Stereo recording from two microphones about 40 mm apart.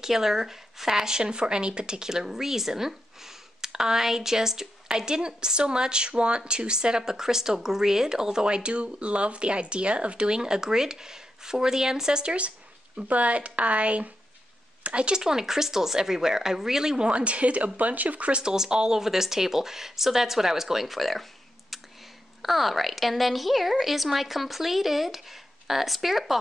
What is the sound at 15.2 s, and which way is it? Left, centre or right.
Speech, centre.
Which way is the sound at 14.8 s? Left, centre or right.
Right.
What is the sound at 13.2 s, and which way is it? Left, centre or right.
Speech, right.